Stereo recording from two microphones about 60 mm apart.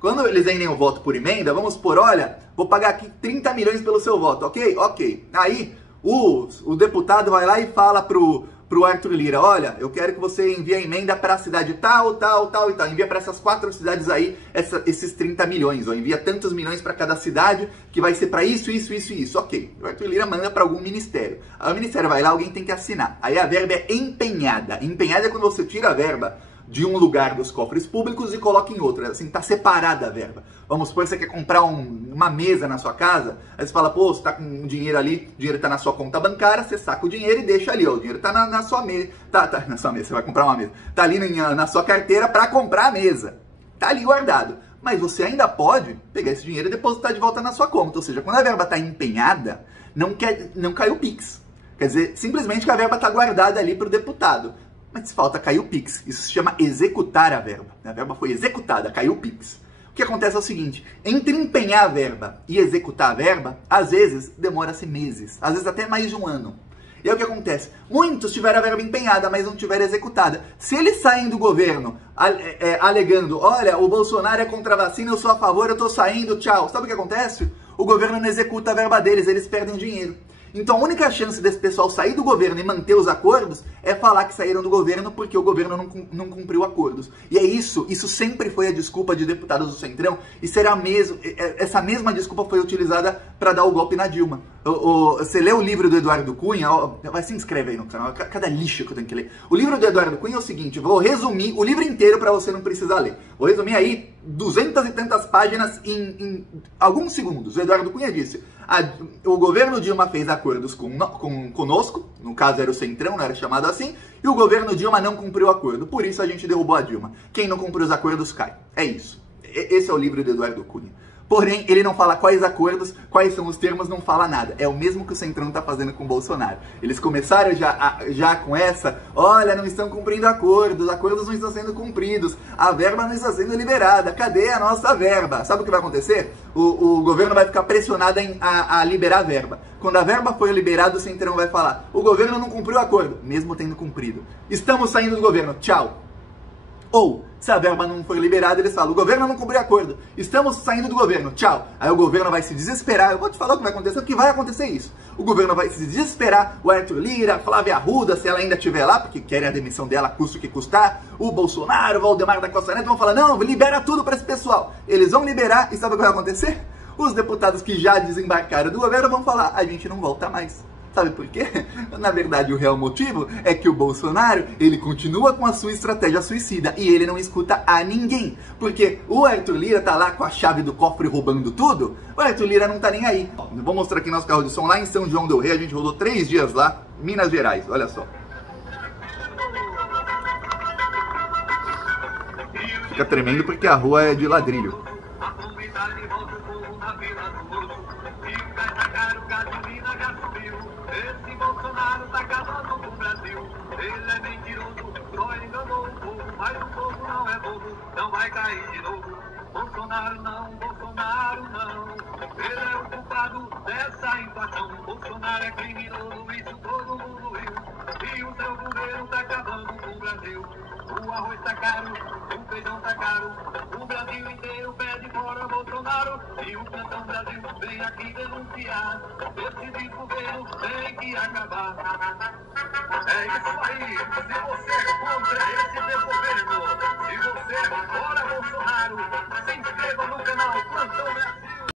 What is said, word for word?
Quando eles vendem o voto por emenda, vamos supor, olha, vou pagar aqui trinta milhões pelo seu voto, ok? Ok. Aí o, o deputado vai lá e fala pro, pro Arthur Lira, olha, eu quero que você envie a emenda para a cidade tal, tal, tal e tal. Envia para essas quatro cidades aí essa, esses trinta milhões, ou envia tantos milhões para cada cidade que vai ser para isso, isso, isso e isso. Ok. O Arthur Lira manda para algum ministério. Aí o ministério vai lá, alguém tem que assinar. Aí a verba é empenhada. Empenhada é quando você tira a verba de um lugar dos cofres públicos e coloca em outro, assim, tá separada a verba. Vamos supor que você quer comprar um, uma mesa na sua casa, aí você fala, pô, você tá com um dinheiro ali, o dinheiro tá na sua conta bancária, você saca o dinheiro e deixa ali, ó, o dinheiro tá na, na sua mesa, tá, tá na sua mesa, você vai comprar uma mesa, tá ali na, na sua carteira para comprar a mesa, tá ali guardado. Mas você ainda pode pegar esse dinheiro e depositar de volta na sua conta, ou seja, quando a verba tá empenhada, não, quer, não caiu o Pix. Quer dizer, simplesmente que a verba tá guardada ali pro deputado. Mas falta cair o Pix. Isso se chama executar a verba. A verba foi executada, caiu o Pix. O que acontece é o seguinte, entre empenhar a verba e executar a verba, às vezes demora-se meses, às vezes até mais de um ano. E aí o que acontece? Muitos tiveram a verba empenhada, mas não tiveram executada. Se eles saem do governo é, alegando, olha, o Bolsonaro é contra a vacina, eu sou a favor, eu tô saindo, tchau. Sabe o que acontece? O governo não executa a verba deles, eles perdem dinheiro. Então a única chance desse pessoal sair do governo e manter os acordos é falar que saíram do governo porque o governo não, não cumpriu acordos. E é isso, isso sempre foi a desculpa de deputados do Centrão e será mesmo, essa mesma desculpa foi utilizada para dar o golpe na Dilma. O, o, você lê o livro do Eduardo Cunha, ó, vai se inscreve aí no canal, cada lixo que eu tenho que ler. O livro do Eduardo Cunha é o seguinte, vou resumir o livro inteiro para você não precisar ler. Vou resumir aí duzentas e tantas páginas em, em alguns segundos. O Eduardo Cunha disse, a, o governo Dilma fez acordos com, com, conosco, no caso era o Centrão, não era chamado assim, e o governo Dilma não cumpriu o acordo, por isso a gente derrubou a Dilma. Quem não cumpriu os acordos cai. É isso. Esse é o livro do Eduardo Cunha. Porém, ele não fala quais acordos, quais são os termos, não fala nada. É o mesmo que o Centrão está fazendo com o Bolsonaro. Eles começaram já, a, já com essa, olha, não estão cumprindo acordos, acordos não estão sendo cumpridos, a verba não está sendo liberada, cadê a nossa verba? Sabe o que vai acontecer? O, o governo vai ficar pressionado em, a, a liberar a verba. Quando a verba for liberada, o Centrão vai falar, o governo não cumpriu o acordo, mesmo tendo cumprido. Estamos saindo do governo, tchau. Ou, se a verba não foi liberada, eles falam, o governo não cumpriu acordo, estamos saindo do governo, tchau. Aí o governo vai se desesperar, eu vou te falar o que vai acontecer, porque vai acontecer isso. O governo vai se desesperar, o Arthur Lira, a Flávia Arruda, se ela ainda estiver lá, porque querem a demissão dela, custa o que custar, o Bolsonaro, o Valdemar da Costa Neto vão falar, não, libera tudo para esse pessoal. Eles vão liberar, e sabe o que vai acontecer? Os deputados que já desembarcaram do governo vão falar, a gente não volta mais. Sabe por quê? Na verdade, o real motivo é que o Bolsonaro, ele continua com a sua estratégia suicida e ele não escuta a ninguém. Porque o Arthur Lira tá lá com a chave do cofre roubando tudo, o Arthur Lira não tá nem aí. Ó, vou mostrar aqui nosso carro de som lá em São João del Rei, a gente rodou três dias lá, Minas Gerais, olha só. Fica tremendo porque a rua é de ladrilho. Bolsonaro não, Bolsonaro não, ele é o culpado dessa inflação. Bolsonaro é criminoso, isso todo mundo viu, e o seu governo tá acabando com o Brasil. O arroz tá caro, o feijão tá caro, o Brasil inteiro pede fora Bolsonaro, e o Cantão Brasil vem aqui denunciar, esse desgoverno tem que acabar. É isso aí, se você é contra esse desgoverno, se você é fora Bolsonaro, se inscreva no canal Plantão Brasil.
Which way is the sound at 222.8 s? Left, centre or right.
Centre.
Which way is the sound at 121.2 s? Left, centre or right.
Left.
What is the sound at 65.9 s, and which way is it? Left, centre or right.
A man's voice, left.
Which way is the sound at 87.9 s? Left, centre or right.
Left.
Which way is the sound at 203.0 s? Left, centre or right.
Centre.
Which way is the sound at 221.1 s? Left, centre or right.
Centre.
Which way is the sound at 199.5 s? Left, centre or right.
Centre.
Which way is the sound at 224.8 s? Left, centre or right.
Centre.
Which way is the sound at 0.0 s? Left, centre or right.
Left.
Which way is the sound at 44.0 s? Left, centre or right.
Left.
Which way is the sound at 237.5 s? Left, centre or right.
Centre.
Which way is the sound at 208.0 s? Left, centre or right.
Centre.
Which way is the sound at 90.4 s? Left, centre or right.
Left.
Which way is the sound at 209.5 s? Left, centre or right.
Centre.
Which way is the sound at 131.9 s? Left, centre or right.
Left.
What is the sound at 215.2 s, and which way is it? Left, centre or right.
Speech, centre.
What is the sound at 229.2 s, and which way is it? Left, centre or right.
Speech, centre.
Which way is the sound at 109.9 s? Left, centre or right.
Left.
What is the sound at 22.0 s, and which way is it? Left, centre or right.
A man's voice, left.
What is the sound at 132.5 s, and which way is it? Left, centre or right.
A man's voice, left.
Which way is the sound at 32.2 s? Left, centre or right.
Left.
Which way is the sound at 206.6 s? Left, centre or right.
Centre.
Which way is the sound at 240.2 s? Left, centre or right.
Centre.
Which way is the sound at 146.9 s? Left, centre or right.
Left.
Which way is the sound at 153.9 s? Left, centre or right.
Left.